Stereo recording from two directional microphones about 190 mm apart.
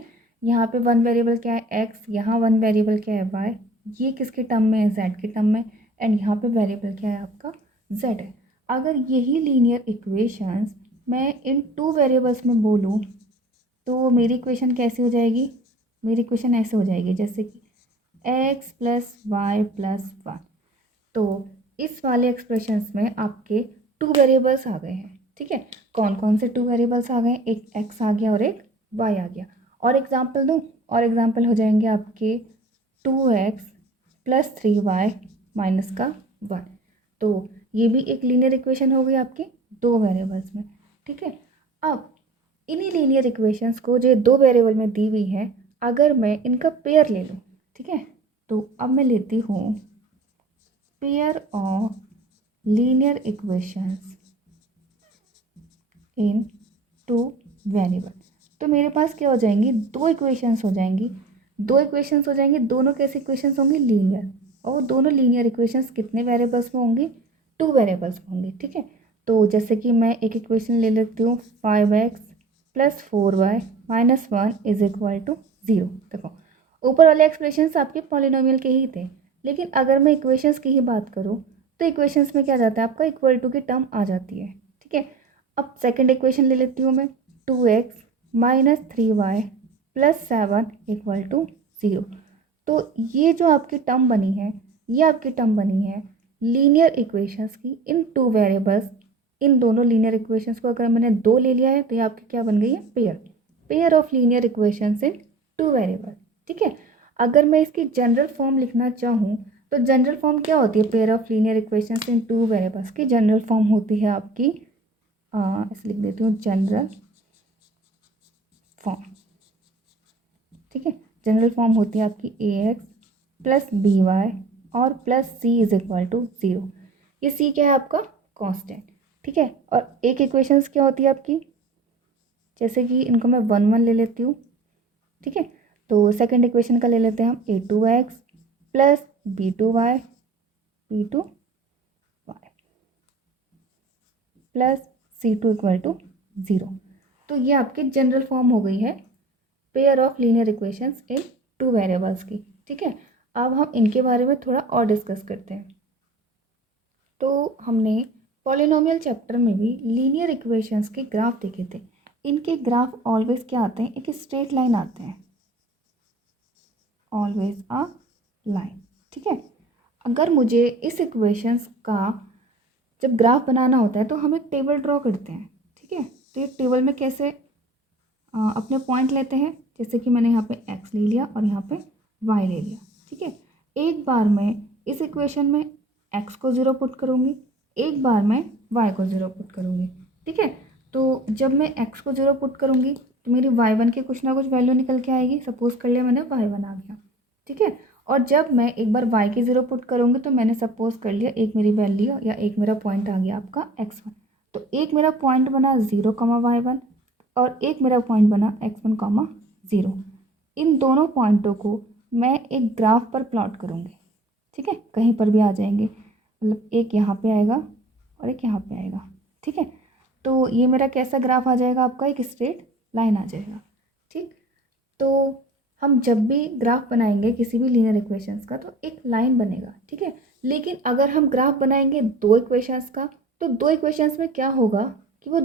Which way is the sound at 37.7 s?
50° right (ahead or behind).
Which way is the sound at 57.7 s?
40° right (ahead or behind).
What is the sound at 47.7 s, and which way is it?
A child's voice, 45° right (ahead or behind).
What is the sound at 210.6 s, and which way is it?
Speech, 35° right (ahead or behind).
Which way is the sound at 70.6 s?
45° right (ahead or behind).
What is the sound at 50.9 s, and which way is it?
A woman's voice, 40° right (ahead or behind).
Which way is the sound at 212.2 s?
35° right (ahead or behind).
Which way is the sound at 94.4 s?
45° right (ahead or behind).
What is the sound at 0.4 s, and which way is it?
A woman's voice, 45° right (ahead or behind).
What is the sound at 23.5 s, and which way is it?
A woman's voice, 45° right (ahead or behind).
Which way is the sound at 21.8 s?
50° right (ahead or behind).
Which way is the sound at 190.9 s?
50° right (ahead or behind).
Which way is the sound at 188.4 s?
40° right (ahead or behind).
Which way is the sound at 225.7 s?
45° right (ahead or behind).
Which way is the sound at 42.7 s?
50° right (ahead or behind).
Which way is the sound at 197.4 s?
50° right (ahead or behind).